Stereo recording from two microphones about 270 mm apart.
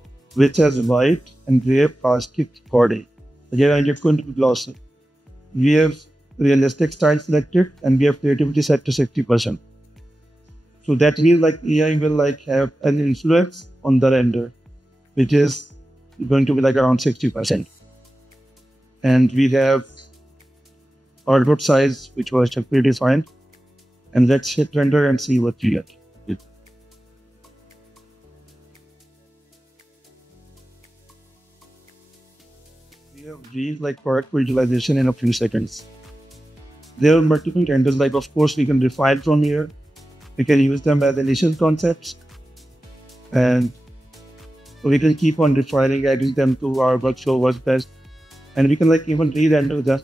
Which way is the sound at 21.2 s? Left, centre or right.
Centre.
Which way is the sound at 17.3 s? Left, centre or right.
Centre.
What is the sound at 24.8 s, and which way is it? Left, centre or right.
Speech, centre.